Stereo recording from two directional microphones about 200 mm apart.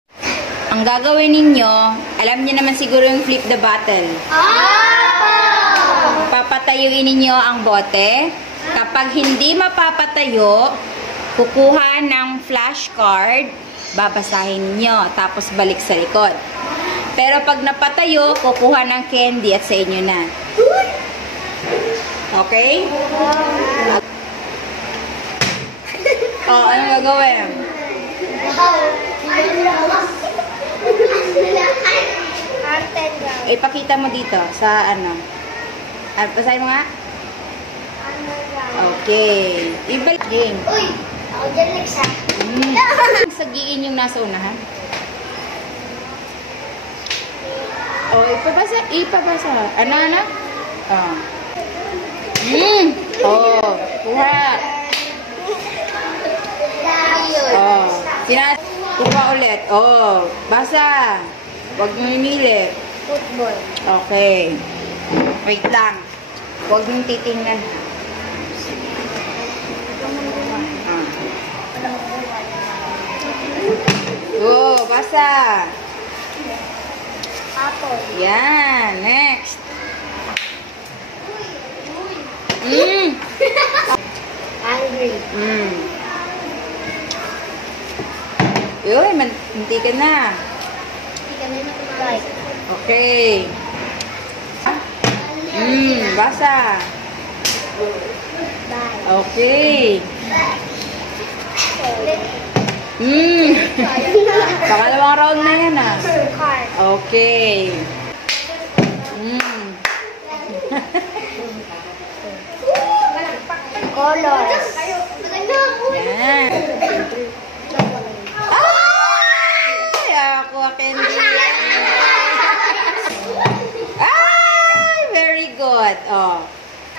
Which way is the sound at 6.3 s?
25° right (ahead or behind).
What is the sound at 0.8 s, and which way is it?
A woman's voice, 25° right (ahead or behind).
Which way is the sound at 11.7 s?
30° right (ahead or behind).